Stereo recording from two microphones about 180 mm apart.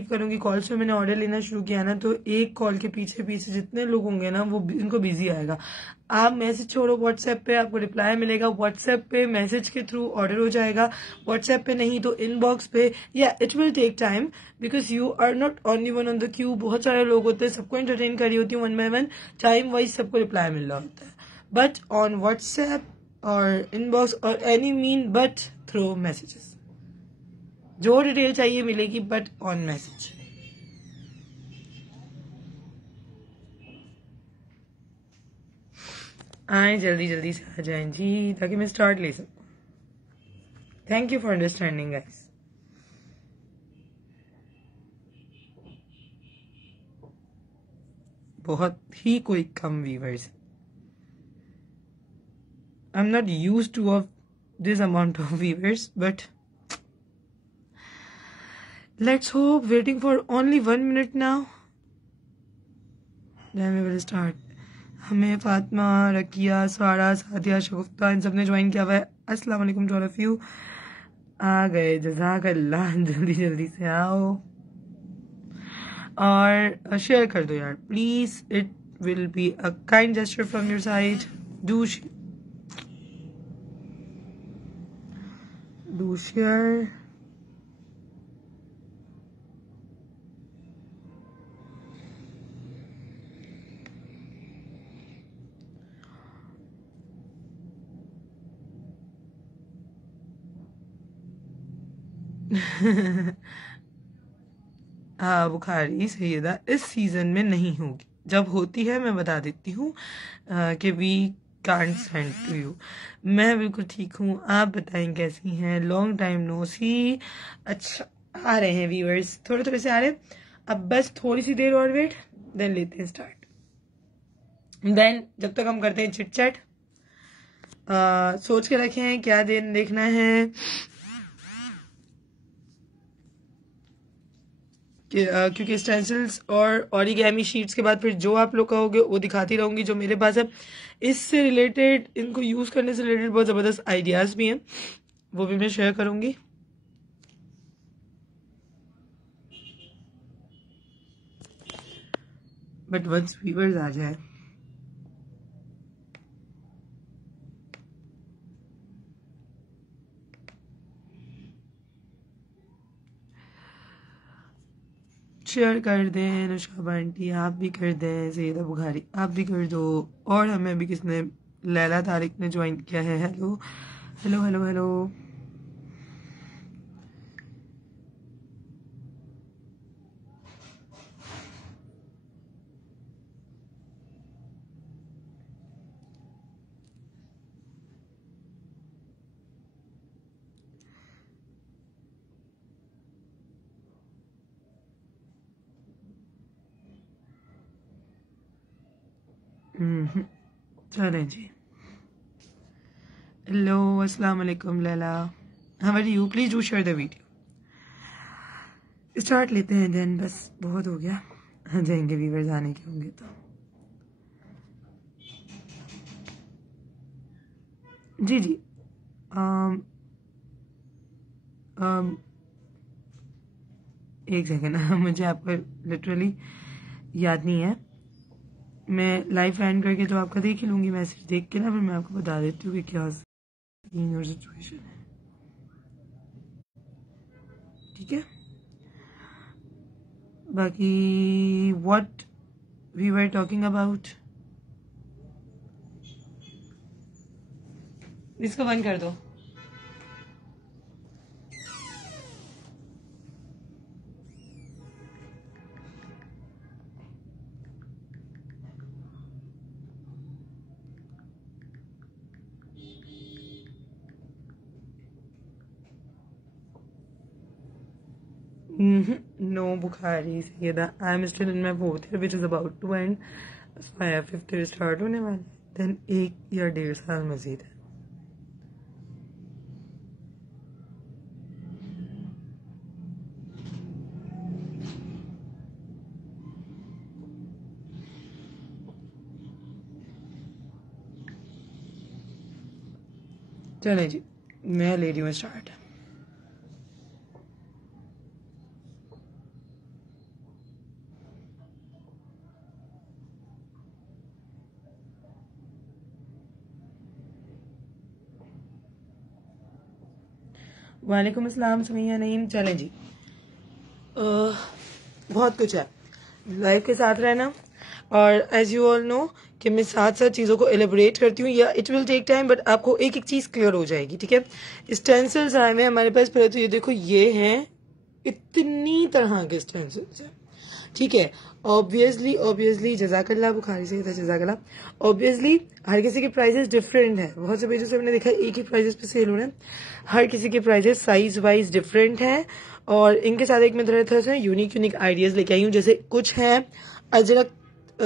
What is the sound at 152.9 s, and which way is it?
A woman's voice, 10° right (ahead or behind).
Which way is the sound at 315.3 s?
20° right (ahead or behind).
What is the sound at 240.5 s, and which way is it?
Speech, 10° right (ahead or behind).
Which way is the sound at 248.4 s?
Centre (ahead or behind).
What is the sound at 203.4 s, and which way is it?
Speech, centre (ahead or behind).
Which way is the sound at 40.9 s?
10° right (ahead or behind).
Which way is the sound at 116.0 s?
5° right (ahead or behind).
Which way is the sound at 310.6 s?
10° right (ahead or behind).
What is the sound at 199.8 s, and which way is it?
A woman's voice, 15° right (ahead or behind).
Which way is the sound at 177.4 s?
65° right (ahead or behind).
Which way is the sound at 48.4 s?
5° right (ahead or behind).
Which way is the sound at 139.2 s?
Centre (ahead or behind).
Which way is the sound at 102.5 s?
Centre (ahead or behind).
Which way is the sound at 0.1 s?
10° right (ahead or behind).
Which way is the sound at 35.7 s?
Centre (ahead or behind).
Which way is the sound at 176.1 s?
10° right (ahead or behind).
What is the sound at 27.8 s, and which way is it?
Speech, 10° right (ahead or behind).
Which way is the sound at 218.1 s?
10° right (ahead or behind).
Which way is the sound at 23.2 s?
20° right (ahead or behind).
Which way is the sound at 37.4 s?
10° right (ahead or behind).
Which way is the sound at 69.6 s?
5° right (ahead or behind).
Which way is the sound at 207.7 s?
10° right (ahead or behind).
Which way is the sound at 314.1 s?
25° right (ahead or behind).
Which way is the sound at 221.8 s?
10° right (ahead or behind).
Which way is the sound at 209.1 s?
10° right (ahead or behind).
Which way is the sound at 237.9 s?
10° right (ahead or behind).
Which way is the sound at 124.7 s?
5° right (ahead or behind).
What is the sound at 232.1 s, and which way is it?
Speech, 10° right (ahead or behind).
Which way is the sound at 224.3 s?
10° right (ahead or behind).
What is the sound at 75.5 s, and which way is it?
Speech, 10° right (ahead or behind).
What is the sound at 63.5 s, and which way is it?
A woman's voice, centre (ahead or behind).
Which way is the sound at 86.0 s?
15° right (ahead or behind).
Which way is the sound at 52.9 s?
5° right (ahead or behind).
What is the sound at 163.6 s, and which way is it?
Gasp, 5° right (ahead or behind).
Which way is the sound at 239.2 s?
10° right (ahead or behind).